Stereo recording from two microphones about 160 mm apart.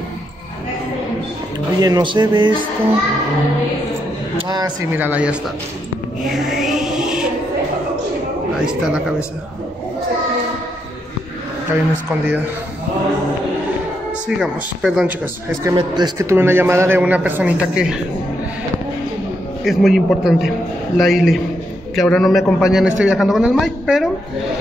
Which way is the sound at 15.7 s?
25° right (ahead or behind).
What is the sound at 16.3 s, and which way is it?
A man's voice, 15° right (ahead or behind).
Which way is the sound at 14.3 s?
5° right (ahead or behind).